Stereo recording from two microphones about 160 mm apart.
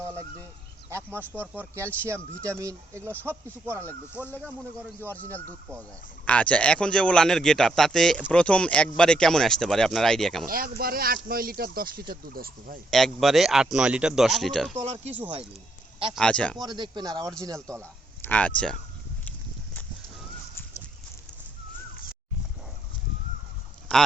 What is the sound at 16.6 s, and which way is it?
Speech, 25° right (ahead or behind).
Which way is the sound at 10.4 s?
65° right (ahead or behind).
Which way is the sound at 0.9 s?
15° right (ahead or behind).